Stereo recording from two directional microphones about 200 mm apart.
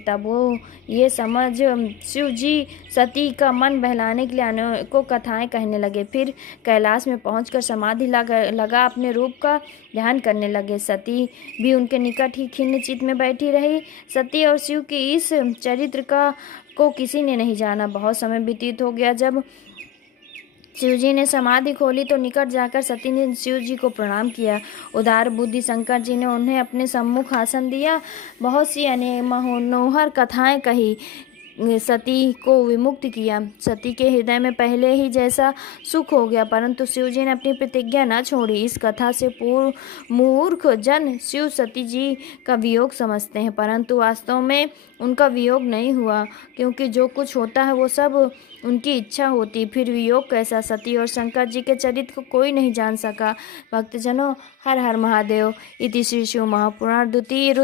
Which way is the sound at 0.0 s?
40° left (ahead or behind).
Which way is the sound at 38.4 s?
50° left (ahead or behind).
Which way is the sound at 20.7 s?
45° left (ahead or behind).